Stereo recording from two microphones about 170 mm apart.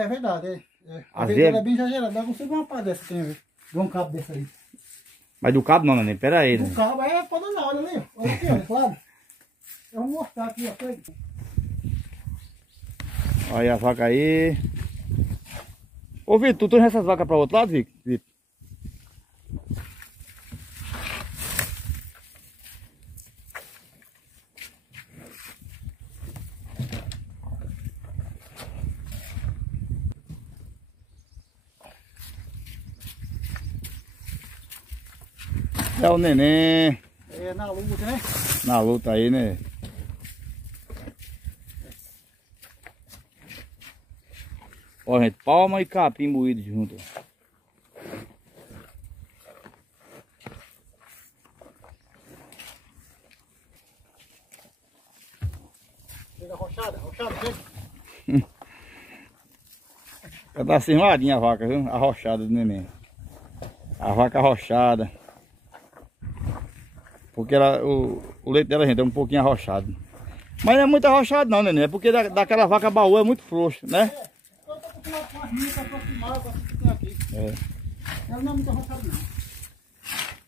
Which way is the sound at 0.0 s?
5° right (ahead or behind).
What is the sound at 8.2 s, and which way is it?
Speech, 10° right (ahead or behind).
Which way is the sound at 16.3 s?
Centre (ahead or behind).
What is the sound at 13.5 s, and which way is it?
Speech, 5° right (ahead or behind).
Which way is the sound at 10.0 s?
Centre (ahead or behind).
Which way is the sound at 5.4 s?
10° right (ahead or behind).